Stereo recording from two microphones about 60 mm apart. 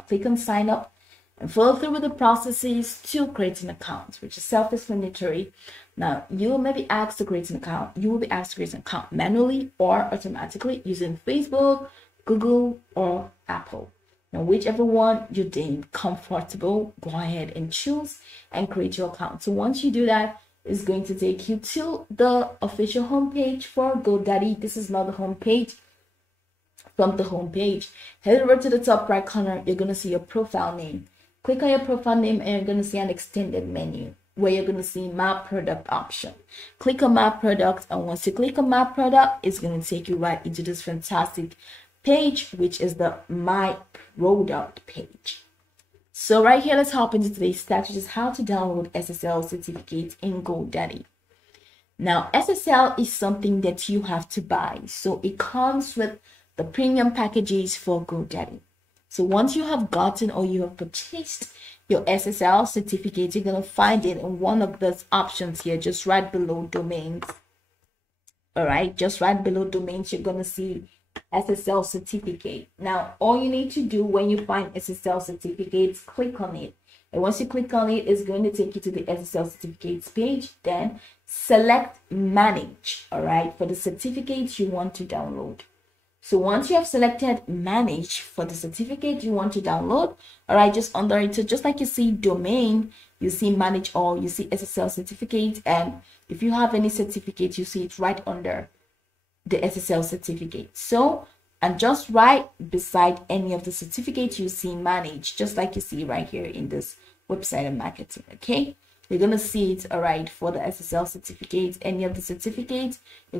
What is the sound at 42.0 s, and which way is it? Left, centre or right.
A woman's voice, left.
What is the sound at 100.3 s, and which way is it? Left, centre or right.
A woman's voice, centre.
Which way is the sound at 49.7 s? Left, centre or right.
Left.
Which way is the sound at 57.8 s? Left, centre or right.
Left.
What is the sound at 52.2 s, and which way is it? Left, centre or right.
A woman's voice, left.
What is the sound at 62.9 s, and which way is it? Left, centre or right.
A woman's voice, left.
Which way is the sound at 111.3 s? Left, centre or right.
Left.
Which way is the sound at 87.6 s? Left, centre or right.
Centre.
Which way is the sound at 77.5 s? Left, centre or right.
Left.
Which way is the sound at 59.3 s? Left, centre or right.
Centre.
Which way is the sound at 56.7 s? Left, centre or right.
Left.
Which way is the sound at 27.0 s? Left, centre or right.
Left.